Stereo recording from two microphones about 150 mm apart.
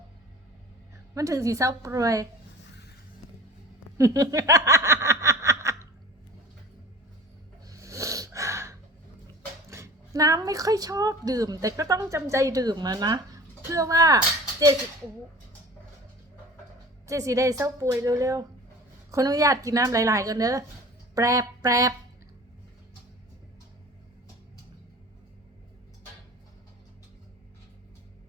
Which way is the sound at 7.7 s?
20° right (ahead or behind).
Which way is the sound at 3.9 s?
20° right (ahead or behind).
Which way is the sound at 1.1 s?
20° right (ahead or behind).